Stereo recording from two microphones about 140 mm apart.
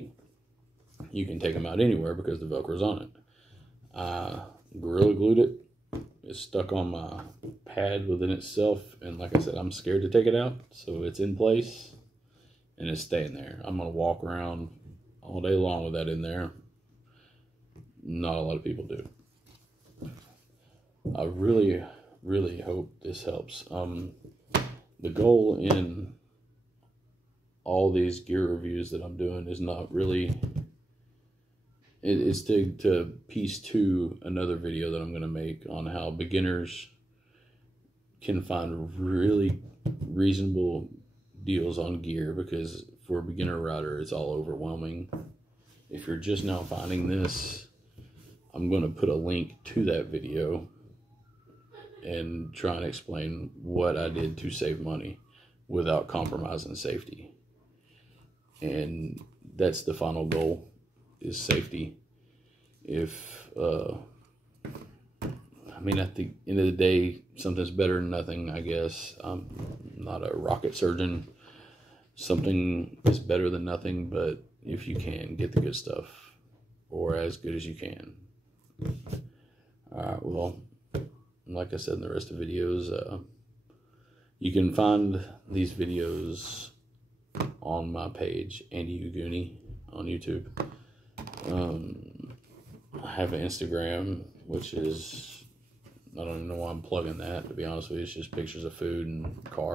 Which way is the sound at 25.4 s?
Centre (ahead or behind).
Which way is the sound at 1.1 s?
Centre (ahead or behind).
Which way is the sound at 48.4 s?
Centre (ahead or behind).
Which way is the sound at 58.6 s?
Centre (ahead or behind).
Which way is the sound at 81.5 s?
5° right (ahead or behind).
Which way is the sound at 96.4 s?
5° right (ahead or behind).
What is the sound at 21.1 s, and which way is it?
Speech, centre (ahead or behind).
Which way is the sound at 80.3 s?
15° right (ahead or behind).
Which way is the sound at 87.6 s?
Centre (ahead or behind).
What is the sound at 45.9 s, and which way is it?
Speech, 5° right (ahead or behind).